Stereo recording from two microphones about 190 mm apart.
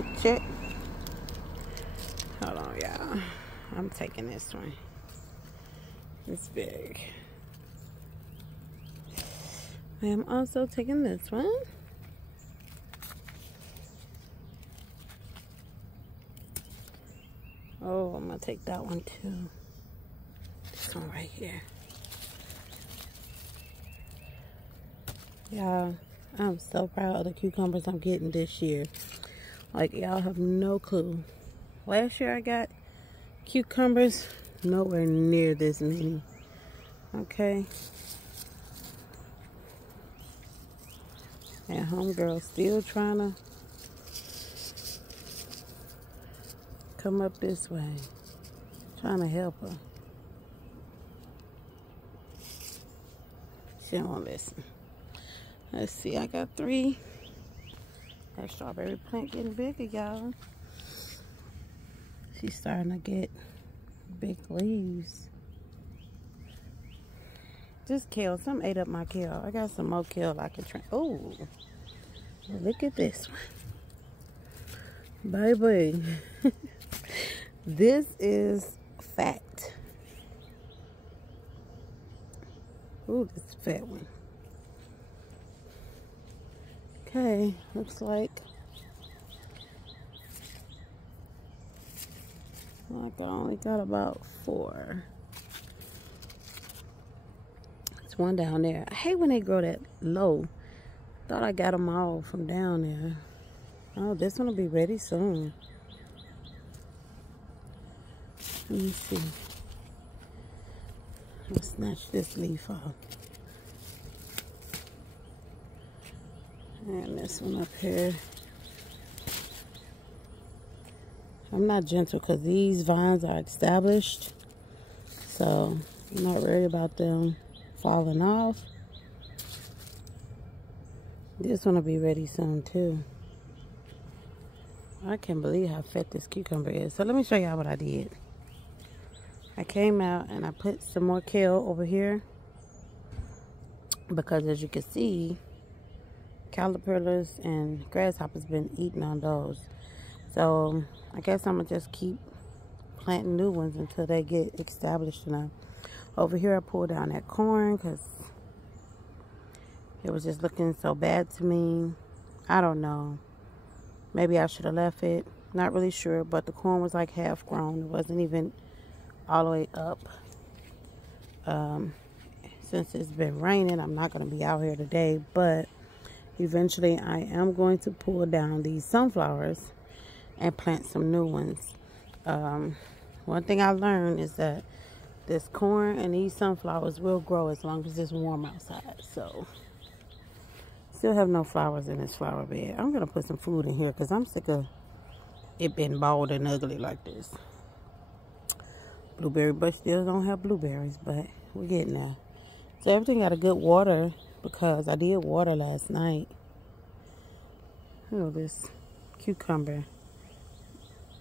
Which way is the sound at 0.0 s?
10° left (ahead or behind).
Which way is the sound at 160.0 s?
Centre (ahead or behind).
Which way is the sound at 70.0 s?
Centre (ahead or behind).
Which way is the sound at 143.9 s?
5° left (ahead or behind).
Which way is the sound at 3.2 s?
Centre (ahead or behind).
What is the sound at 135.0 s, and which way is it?
Speech, 5° right (ahead or behind).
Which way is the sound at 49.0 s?
15° left (ahead or behind).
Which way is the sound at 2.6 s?
15° right (ahead or behind).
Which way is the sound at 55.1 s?
25° left (ahead or behind).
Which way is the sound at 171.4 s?
5° left (ahead or behind).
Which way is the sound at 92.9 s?
30° left (ahead or behind).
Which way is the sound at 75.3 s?
10° left (ahead or behind).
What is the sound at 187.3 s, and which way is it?
Speech, 20° left (ahead or behind).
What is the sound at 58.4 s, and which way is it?
Speech, 5° right (ahead or behind).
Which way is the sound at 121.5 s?
20° left (ahead or behind).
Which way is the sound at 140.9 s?
10° left (ahead or behind).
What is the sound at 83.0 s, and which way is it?
Speech, 10° left (ahead or behind).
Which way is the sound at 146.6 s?
5° left (ahead or behind).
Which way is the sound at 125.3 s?
25° left (ahead or behind).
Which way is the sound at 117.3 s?
15° left (ahead or behind).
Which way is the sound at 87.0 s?
10° left (ahead or behind).